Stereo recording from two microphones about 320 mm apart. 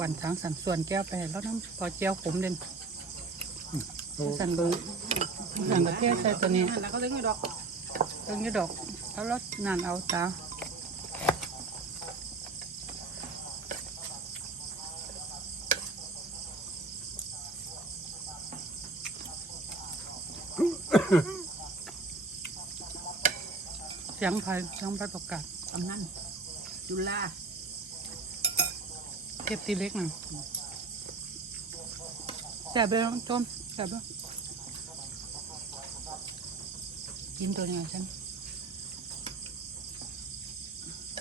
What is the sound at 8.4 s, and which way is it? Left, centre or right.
Cricket, centre.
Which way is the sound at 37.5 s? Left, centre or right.
Right.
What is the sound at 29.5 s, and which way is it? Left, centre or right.
Speech, centre.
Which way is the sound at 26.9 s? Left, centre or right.
Right.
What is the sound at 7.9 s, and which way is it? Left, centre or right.
Cricket, right.